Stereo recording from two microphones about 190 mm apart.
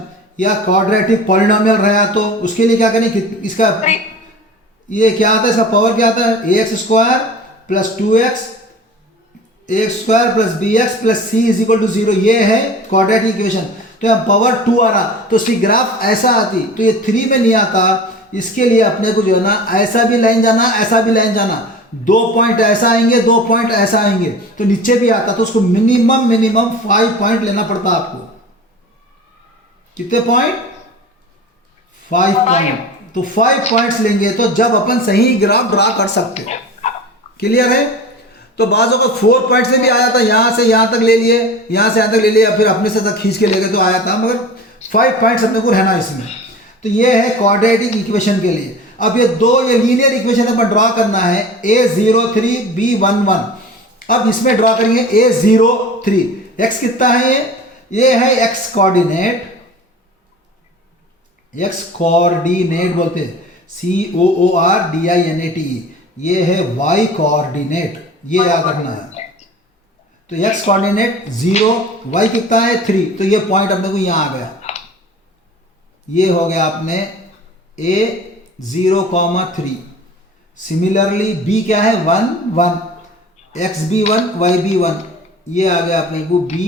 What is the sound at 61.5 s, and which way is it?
A man's voice, 35° left (ahead or behind).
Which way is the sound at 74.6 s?
35° left (ahead or behind).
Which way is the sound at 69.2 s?
35° left (ahead or behind).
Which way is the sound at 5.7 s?
45° left (ahead or behind).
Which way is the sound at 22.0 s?
45° left (ahead or behind).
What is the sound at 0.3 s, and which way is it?
Speech, 40° left (ahead or behind).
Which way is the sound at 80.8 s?
40° left (ahead or behind).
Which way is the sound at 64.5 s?
40° left (ahead or behind).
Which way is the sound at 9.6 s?
40° left (ahead or behind).